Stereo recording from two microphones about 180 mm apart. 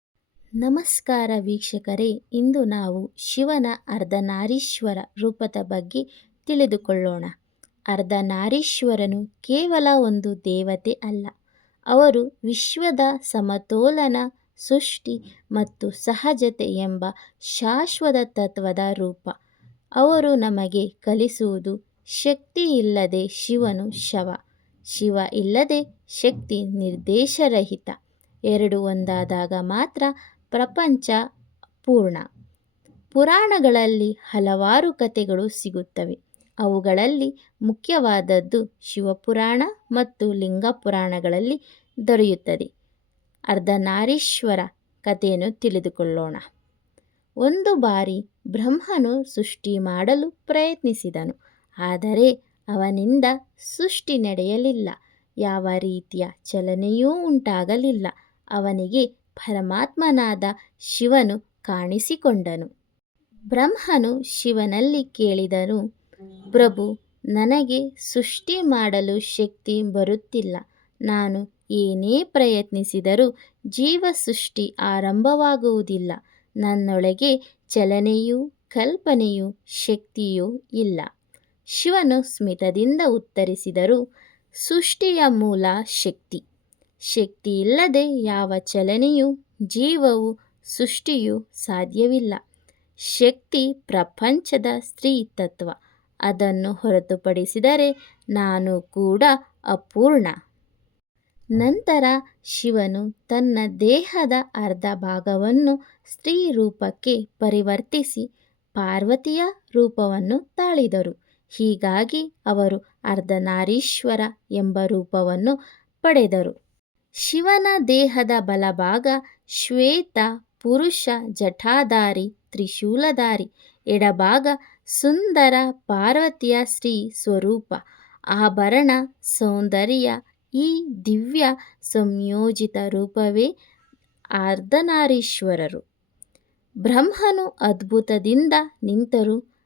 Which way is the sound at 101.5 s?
45° left (ahead or behind).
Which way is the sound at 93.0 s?
55° left (ahead or behind).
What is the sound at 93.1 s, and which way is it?
A woman's voice, 55° left (ahead or behind).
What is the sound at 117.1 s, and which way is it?
A woman's voice, 50° left (ahead or behind).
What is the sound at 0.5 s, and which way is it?
Speech, 45° left (ahead or behind).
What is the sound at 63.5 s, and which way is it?
A woman's voice, 50° left (ahead or behind).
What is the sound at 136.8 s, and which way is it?
A woman's voice, 55° left (ahead or behind).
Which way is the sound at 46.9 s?
45° left (ahead or behind).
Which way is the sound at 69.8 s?
45° left (ahead or behind).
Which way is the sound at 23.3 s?
45° left (ahead or behind).